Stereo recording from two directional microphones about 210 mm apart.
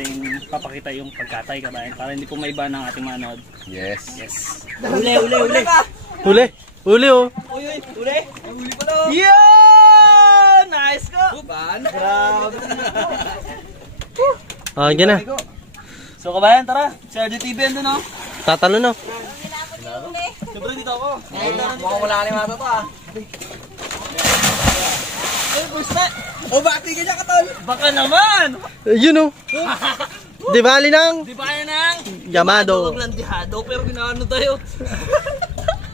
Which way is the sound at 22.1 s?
5° left (ahead or behind).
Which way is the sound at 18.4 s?
5° right (ahead or behind).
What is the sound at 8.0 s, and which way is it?
A man's voice, 40° right (ahead or behind).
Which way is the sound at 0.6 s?
5° right (ahead or behind).